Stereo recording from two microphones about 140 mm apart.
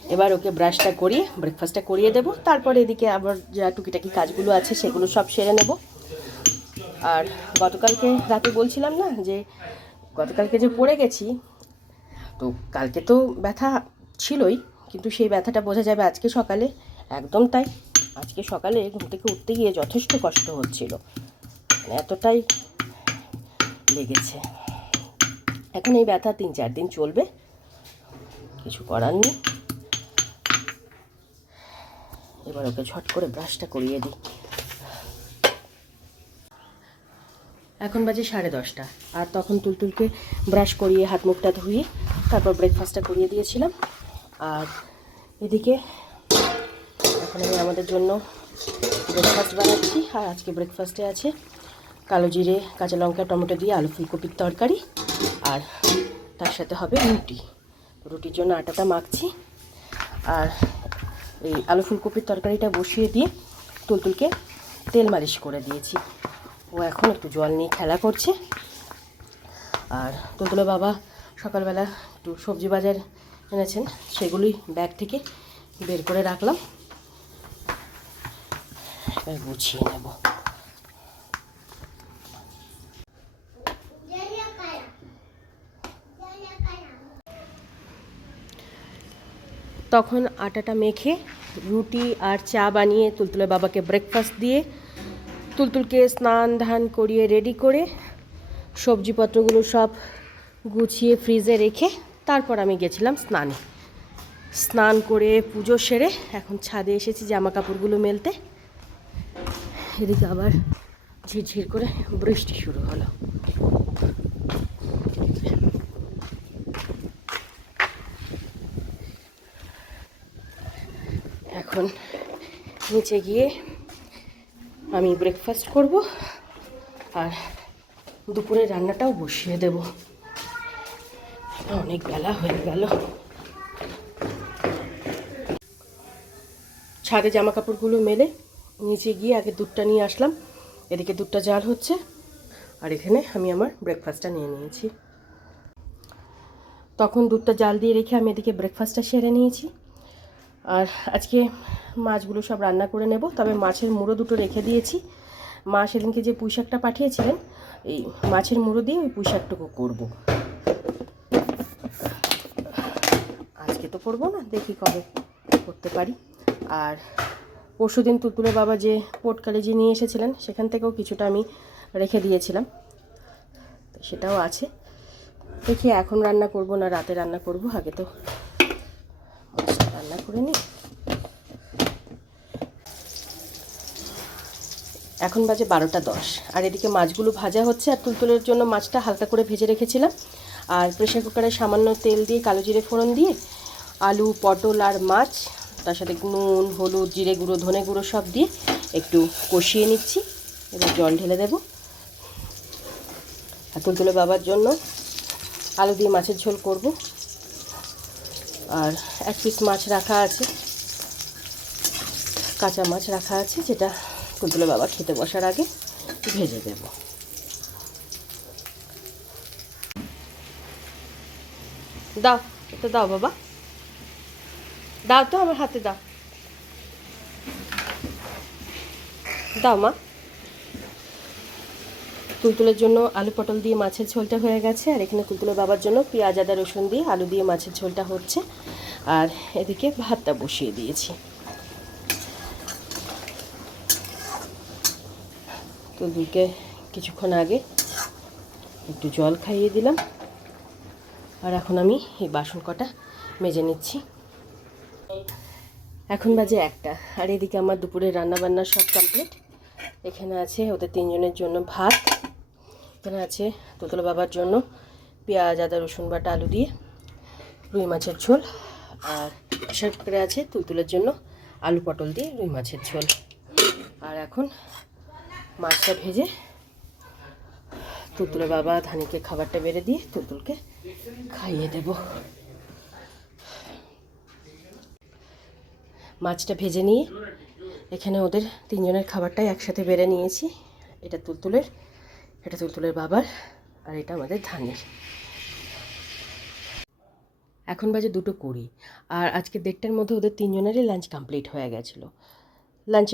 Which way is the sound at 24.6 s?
15° left (ahead or behind).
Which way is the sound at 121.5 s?
10° right (ahead or behind).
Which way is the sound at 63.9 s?
10° left (ahead or behind).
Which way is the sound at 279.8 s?
20° right (ahead or behind).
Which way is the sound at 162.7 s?
25° right (ahead or behind).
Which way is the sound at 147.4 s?
10° right (ahead or behind).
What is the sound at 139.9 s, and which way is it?
Speech, 10° right (ahead or behind).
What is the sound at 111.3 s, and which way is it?
Speech, 10° right (ahead or behind).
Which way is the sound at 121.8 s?
Centre (ahead or behind).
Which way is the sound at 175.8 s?
25° right (ahead or behind).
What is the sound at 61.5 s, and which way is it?
Chopping, 15° left (ahead or behind).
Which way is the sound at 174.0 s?
25° right (ahead or behind).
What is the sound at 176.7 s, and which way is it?
Speech, 5° right (ahead or behind).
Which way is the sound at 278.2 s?
10° right (ahead or behind).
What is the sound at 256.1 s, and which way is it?
Speech, 10° right (ahead or behind).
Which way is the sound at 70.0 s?
10° left (ahead or behind).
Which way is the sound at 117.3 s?
15° right (ahead or behind).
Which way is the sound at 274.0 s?
10° right (ahead or behind).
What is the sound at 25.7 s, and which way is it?
Speech, 15° left (ahead or behind).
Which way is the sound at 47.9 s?
10° left (ahead or behind).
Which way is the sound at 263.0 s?
Centre (ahead or behind).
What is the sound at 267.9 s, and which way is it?
Speech, 25° left (ahead or behind).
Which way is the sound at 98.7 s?
Centre (ahead or behind).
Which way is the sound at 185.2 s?
5° left (ahead or behind).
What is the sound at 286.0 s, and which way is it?
A woman's voice, centre (ahead or behind).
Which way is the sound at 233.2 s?
Centre (ahead or behind).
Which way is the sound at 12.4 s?
Centre (ahead or behind).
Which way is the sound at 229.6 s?
5° right (ahead or behind).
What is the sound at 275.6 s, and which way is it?
Cutlery, 10° right (ahead or behind).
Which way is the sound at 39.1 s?
30° right (ahead or behind).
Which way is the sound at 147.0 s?
25° right (ahead or behind).